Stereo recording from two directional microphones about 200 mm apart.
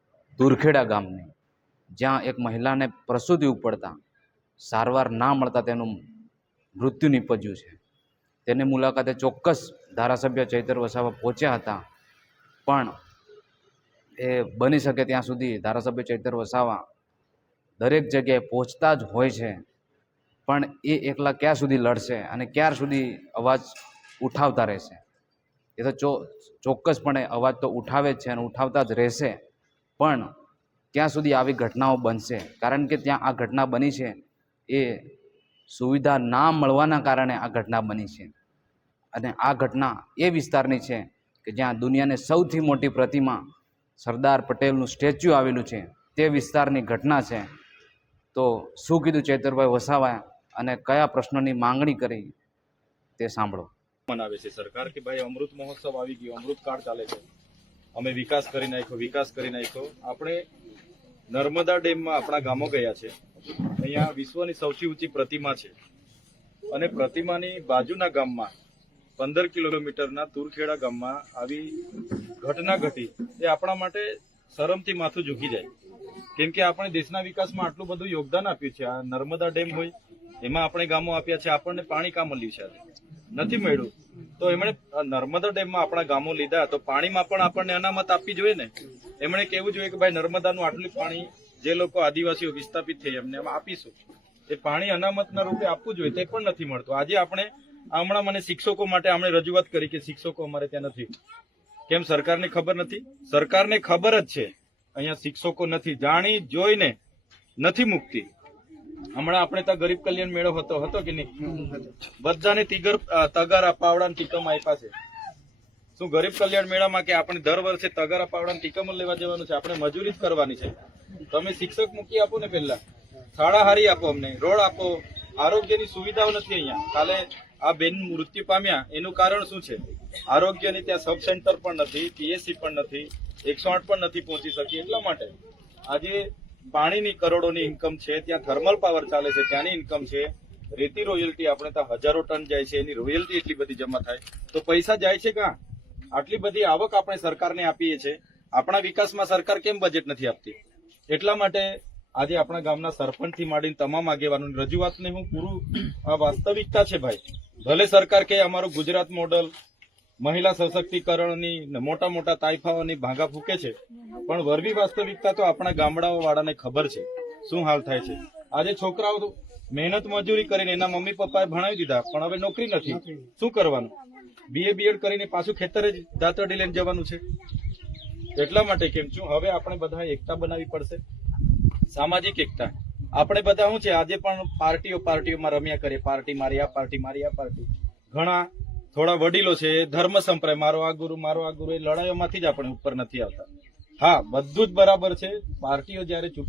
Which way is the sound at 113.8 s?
20° right (ahead or behind).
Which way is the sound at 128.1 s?
5° right (ahead or behind).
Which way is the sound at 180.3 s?
35° right (ahead or behind).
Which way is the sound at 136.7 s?
5° right (ahead or behind).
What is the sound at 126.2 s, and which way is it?
A man's voice, 20° right (ahead or behind).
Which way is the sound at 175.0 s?
Centre (ahead or behind).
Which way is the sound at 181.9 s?
5° right (ahead or behind).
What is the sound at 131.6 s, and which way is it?
Speech, centre (ahead or behind).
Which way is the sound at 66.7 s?
10° right (ahead or behind).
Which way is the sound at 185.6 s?
5° right (ahead or behind).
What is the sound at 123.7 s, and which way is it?
A man's voice, centre (ahead or behind).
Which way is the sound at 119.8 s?
20° right (ahead or behind).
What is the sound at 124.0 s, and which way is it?
Speech, 15° right (ahead or behind).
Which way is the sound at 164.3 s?
5° right (ahead or behind).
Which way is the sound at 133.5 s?
5° right (ahead or behind).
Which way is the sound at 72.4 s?
5° right (ahead or behind).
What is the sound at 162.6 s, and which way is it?
Speech, 35° right (ahead or behind).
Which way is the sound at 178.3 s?
10° right (ahead or behind).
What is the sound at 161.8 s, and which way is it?
A man's voice, 5° right (ahead or behind).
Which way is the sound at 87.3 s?
5° right (ahead or behind).